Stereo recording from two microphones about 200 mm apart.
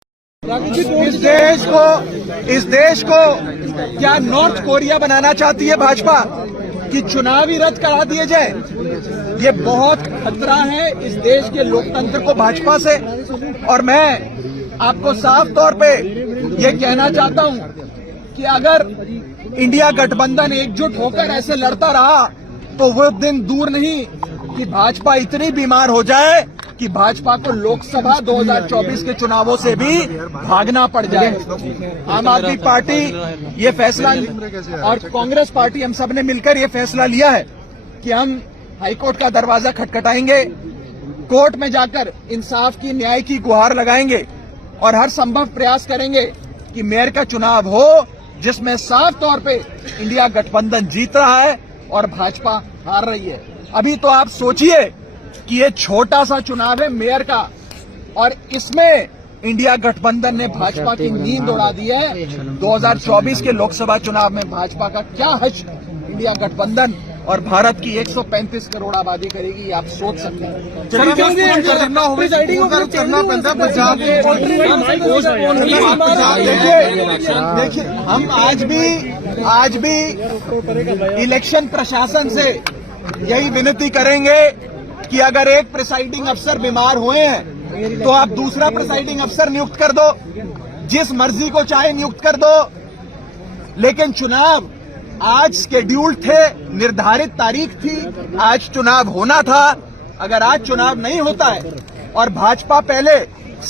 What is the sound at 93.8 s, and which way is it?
A man's voice, 15° right (ahead or behind).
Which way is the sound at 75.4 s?
25° right (ahead or behind).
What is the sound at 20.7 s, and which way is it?
A man's voice, 15° right (ahead or behind).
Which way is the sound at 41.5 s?
15° right (ahead or behind).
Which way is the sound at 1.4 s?
10° right (ahead or behind).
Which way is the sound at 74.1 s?
55° right (ahead or behind).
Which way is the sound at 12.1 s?
15° right (ahead or behind).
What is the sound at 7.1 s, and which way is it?
A man's voice, 20° right (ahead or behind).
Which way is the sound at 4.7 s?
15° right (ahead or behind).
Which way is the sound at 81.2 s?
20° right (ahead or behind).